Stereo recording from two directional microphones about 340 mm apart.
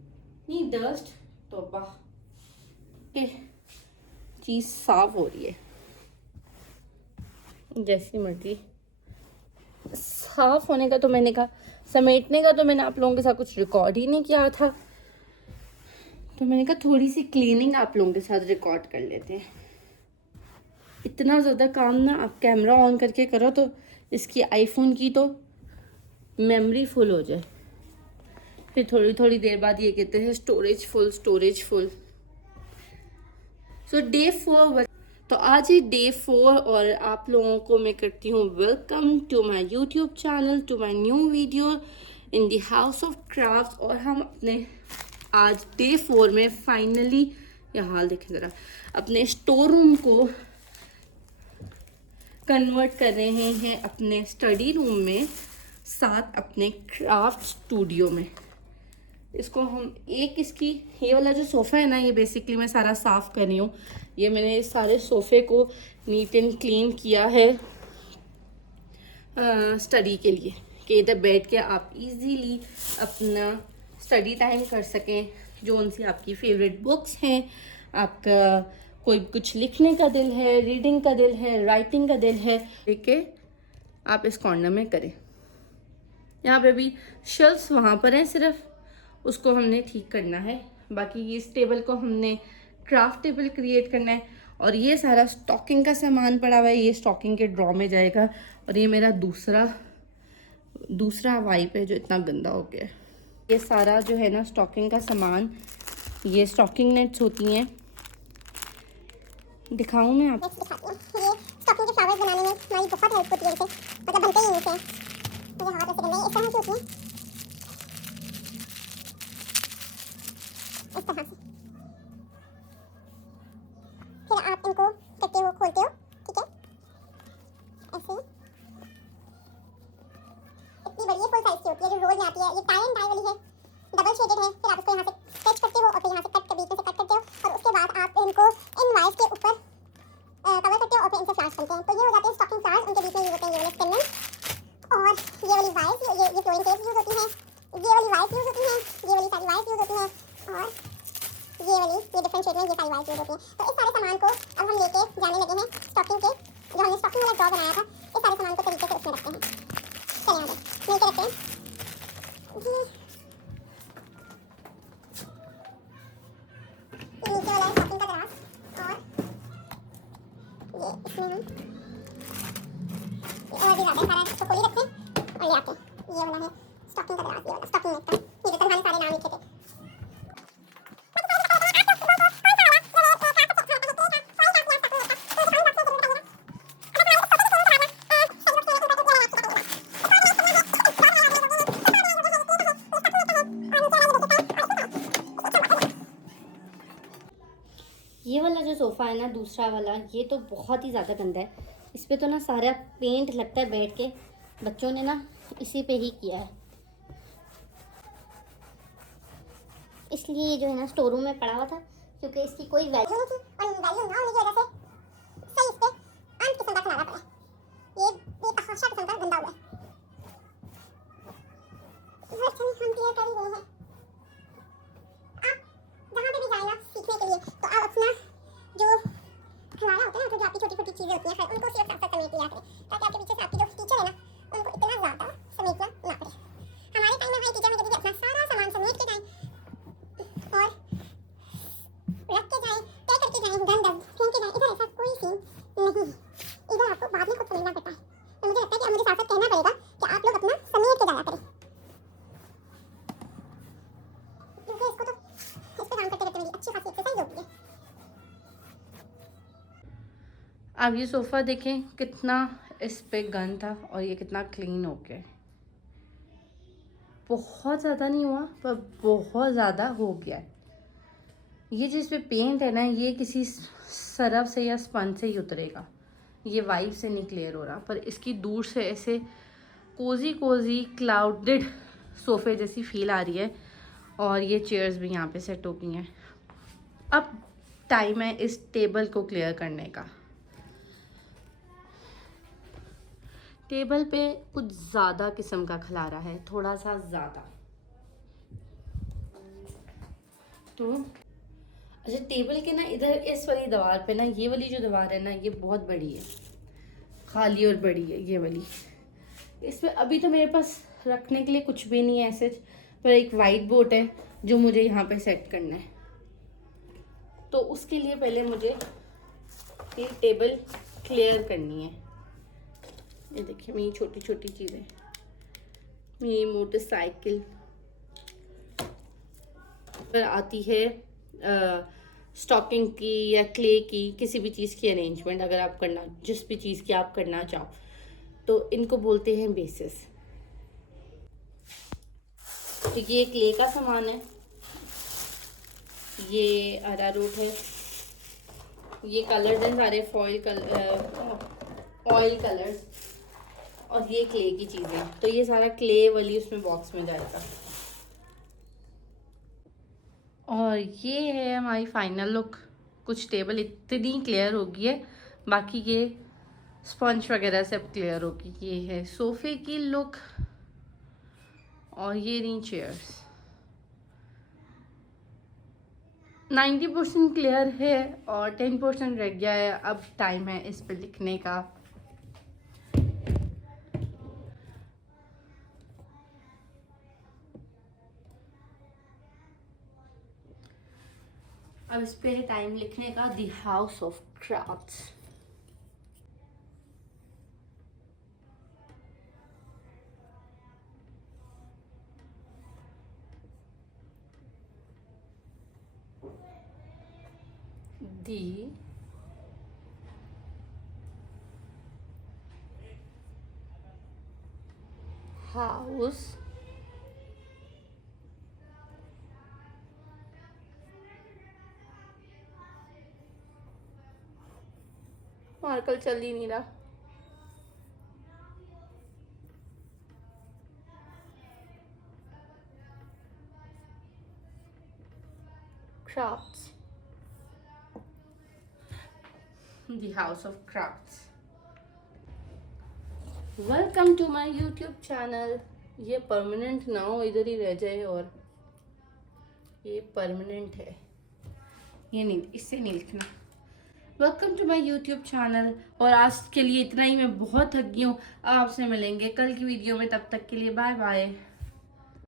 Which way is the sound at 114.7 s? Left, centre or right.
Centre.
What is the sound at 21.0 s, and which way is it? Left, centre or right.
A woman's voice, right.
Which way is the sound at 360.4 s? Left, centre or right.
Centre.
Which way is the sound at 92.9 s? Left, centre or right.
Right.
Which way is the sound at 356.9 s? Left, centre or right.
Centre.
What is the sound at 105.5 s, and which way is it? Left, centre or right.
Crumpling, centre.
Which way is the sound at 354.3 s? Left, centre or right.
Centre.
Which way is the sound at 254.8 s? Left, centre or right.
Centre.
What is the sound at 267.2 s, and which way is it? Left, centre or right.
A woman's voice, centre.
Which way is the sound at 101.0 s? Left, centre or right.
Right.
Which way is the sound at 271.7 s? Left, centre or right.
Centre.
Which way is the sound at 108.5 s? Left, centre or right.
Centre.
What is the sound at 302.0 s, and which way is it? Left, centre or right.
Speech, centre.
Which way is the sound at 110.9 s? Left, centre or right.
Centre.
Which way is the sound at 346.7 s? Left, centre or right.
Centre.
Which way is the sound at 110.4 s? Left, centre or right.
Centre.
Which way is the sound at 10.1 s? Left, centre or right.
Centre.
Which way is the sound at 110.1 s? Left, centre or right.
Left.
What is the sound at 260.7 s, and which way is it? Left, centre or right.
A woman's voice, centre.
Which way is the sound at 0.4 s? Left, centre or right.
Centre.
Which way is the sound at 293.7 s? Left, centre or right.
Centre.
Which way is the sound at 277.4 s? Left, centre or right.
Centre.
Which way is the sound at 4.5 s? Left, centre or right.
Centre.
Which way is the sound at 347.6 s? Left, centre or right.
Centre.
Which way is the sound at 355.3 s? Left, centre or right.
Centre.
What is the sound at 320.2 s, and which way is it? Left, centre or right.
Speech, centre.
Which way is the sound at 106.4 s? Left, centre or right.
Left.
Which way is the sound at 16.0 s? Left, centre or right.
Centre.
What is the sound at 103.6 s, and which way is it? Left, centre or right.
Speech, left.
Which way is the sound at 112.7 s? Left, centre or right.
Centre.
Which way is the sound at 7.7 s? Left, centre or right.
Centre.